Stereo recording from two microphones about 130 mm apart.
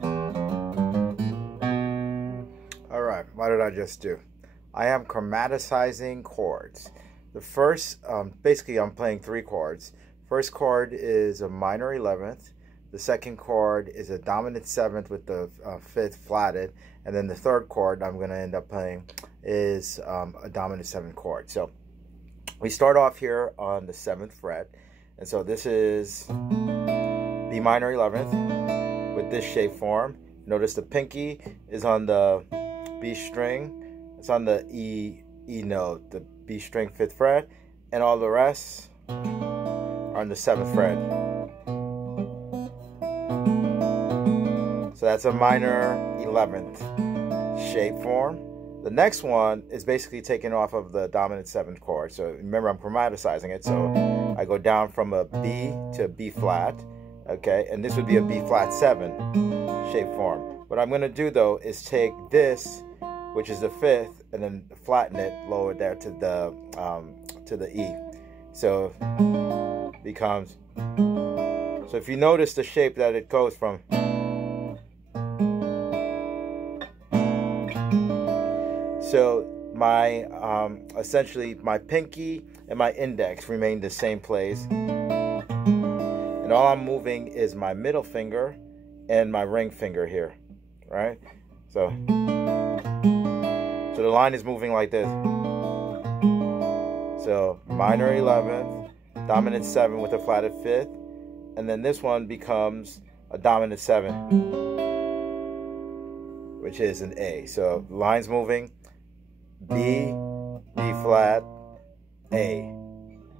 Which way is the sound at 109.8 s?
15° right (ahead or behind).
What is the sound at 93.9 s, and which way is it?
Speech, 10° right (ahead or behind).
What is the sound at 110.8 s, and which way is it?
Speech, 15° right (ahead or behind).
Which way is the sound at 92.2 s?
10° right (ahead or behind).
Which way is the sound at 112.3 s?
Centre (ahead or behind).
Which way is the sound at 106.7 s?
10° right (ahead or behind).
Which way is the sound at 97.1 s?
10° right (ahead or behind).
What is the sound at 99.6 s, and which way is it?
Speech, 5° right (ahead or behind).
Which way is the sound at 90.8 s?
5° right (ahead or behind).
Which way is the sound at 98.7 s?
10° right (ahead or behind).